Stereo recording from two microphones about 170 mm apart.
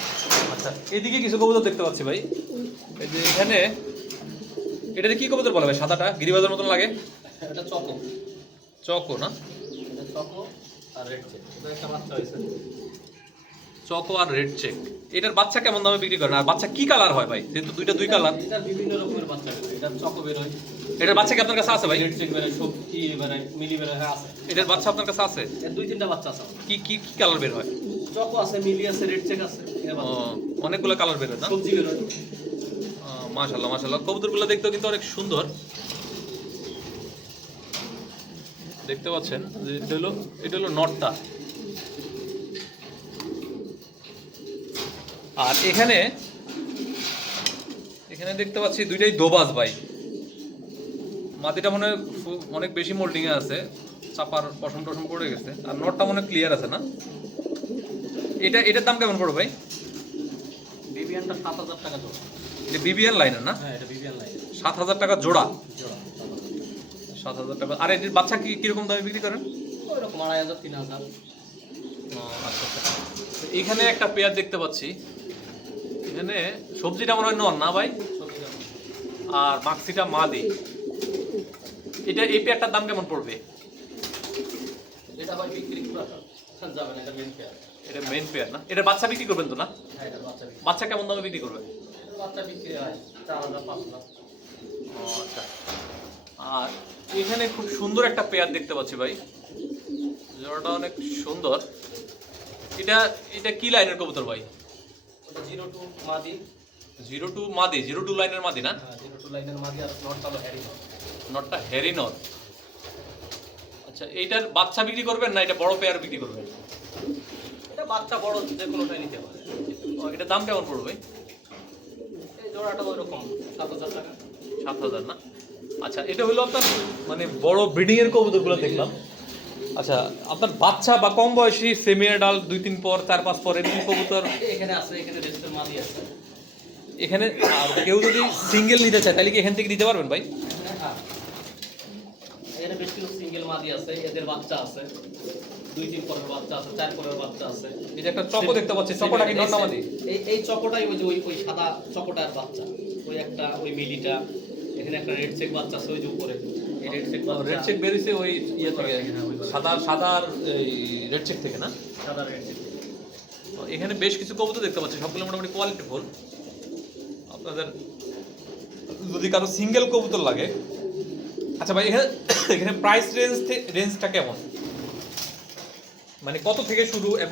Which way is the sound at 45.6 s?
10° left (ahead or behind).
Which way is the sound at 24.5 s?
5° left (ahead or behind).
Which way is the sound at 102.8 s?
5° right (ahead or behind).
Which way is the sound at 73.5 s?
10° left (ahead or behind).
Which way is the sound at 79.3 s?
5° left (ahead or behind).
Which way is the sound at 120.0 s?
10° left (ahead or behind).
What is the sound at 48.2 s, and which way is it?
A man's voice, 5° left (ahead or behind).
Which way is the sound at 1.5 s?
15° left (ahead or behind).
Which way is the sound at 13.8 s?
5° left (ahead or behind).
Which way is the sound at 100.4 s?
5° right (ahead or behind).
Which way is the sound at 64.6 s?
5° left (ahead or behind).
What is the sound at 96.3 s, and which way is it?
A man's voice, 15° left (ahead or behind).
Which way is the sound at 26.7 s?
5° left (ahead or behind).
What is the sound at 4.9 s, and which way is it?
A man's voice, 10° left (ahead or behind).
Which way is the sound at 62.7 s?
10° left (ahead or behind).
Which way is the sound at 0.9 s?
20° left (ahead or behind).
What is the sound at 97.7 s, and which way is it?
Speech, 10° right (ahead or behind).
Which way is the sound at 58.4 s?
10° left (ahead or behind).